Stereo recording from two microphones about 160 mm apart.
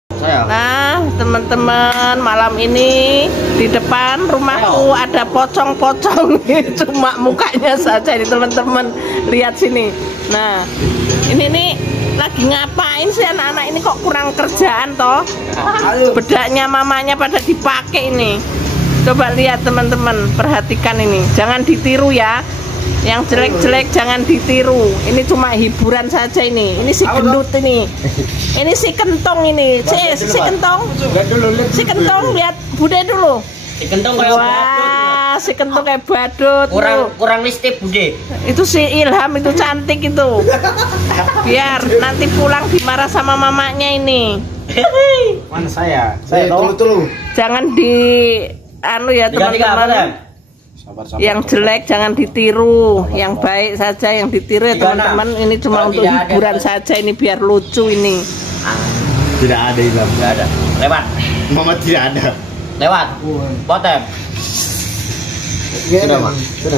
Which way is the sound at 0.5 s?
Centre (ahead or behind).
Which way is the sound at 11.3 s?
35° left (ahead or behind).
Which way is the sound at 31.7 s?
35° left (ahead or behind).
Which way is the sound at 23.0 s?
5° right (ahead or behind).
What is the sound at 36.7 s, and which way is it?
A man's voice, centre (ahead or behind).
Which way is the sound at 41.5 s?
Centre (ahead or behind).